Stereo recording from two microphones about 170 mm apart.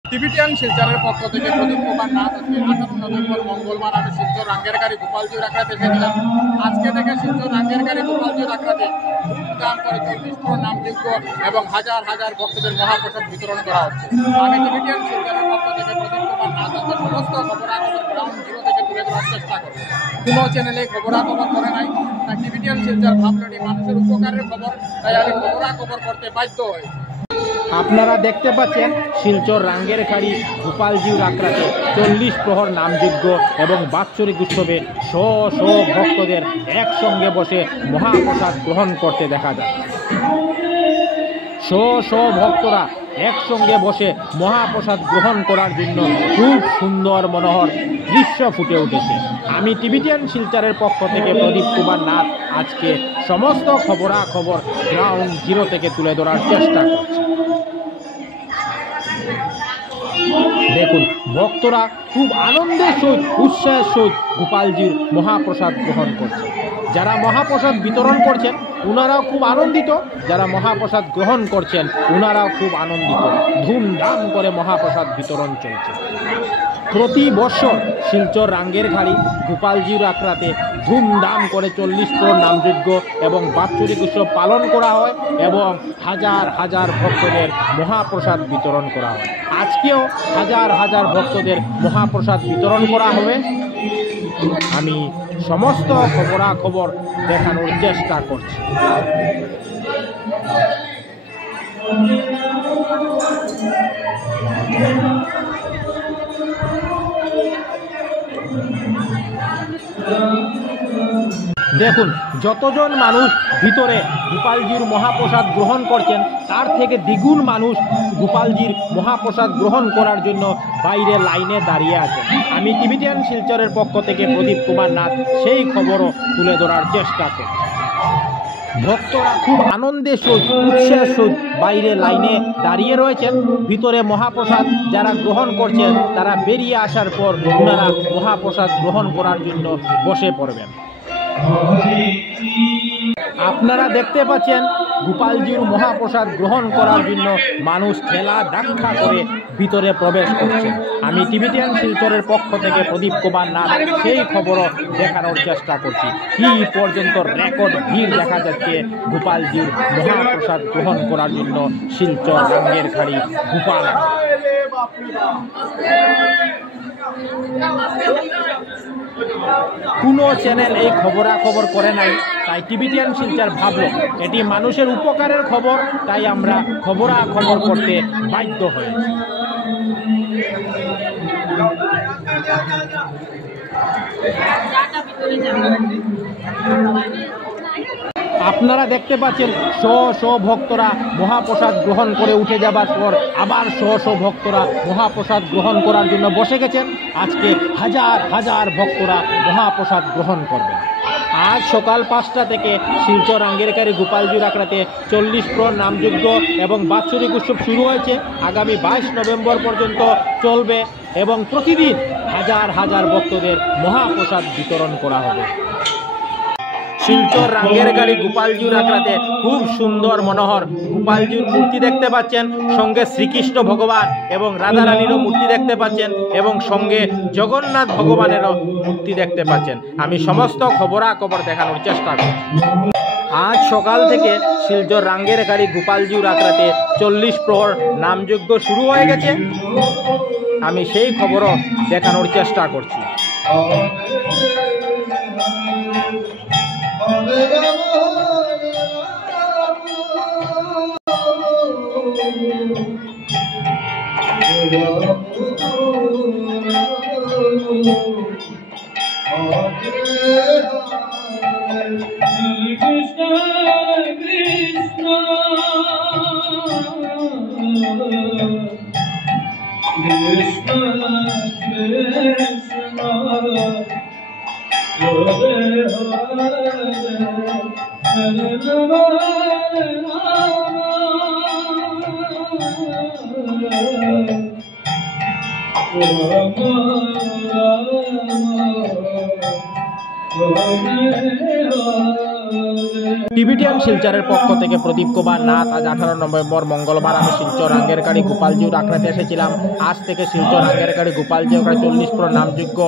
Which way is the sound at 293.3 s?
30° left (ahead or behind).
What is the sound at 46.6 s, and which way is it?
A man's voice, 25° left (ahead or behind).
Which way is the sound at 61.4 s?
30° left (ahead or behind).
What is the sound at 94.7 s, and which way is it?
Speech, 25° left (ahead or behind).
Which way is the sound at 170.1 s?
30° left (ahead or behind).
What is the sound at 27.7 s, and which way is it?
Speech, 30° left (ahead or behind).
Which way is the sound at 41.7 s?
30° left (ahead or behind).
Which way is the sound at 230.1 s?
5° left (ahead or behind).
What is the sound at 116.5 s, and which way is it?
A man's voice, 30° left (ahead or behind).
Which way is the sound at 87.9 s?
25° left (ahead or behind).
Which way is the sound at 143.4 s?
30° left (ahead or behind).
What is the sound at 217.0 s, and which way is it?
A man's voice, 15° left (ahead or behind).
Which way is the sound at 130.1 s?
30° left (ahead or behind).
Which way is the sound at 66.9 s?
30° left (ahead or behind).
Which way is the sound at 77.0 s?
25° left (ahead or behind).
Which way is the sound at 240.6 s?
10° left (ahead or behind).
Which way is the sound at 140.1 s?
30° left (ahead or behind).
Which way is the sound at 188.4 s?
30° left (ahead or behind).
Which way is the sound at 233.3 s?
15° left (ahead or behind).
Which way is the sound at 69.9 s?
30° left (ahead or behind).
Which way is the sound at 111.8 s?
25° left (ahead or behind).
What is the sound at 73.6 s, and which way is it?
Speech, 25° left (ahead or behind).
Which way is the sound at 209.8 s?
30° left (ahead or behind).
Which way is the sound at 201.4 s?
25° left (ahead or behind).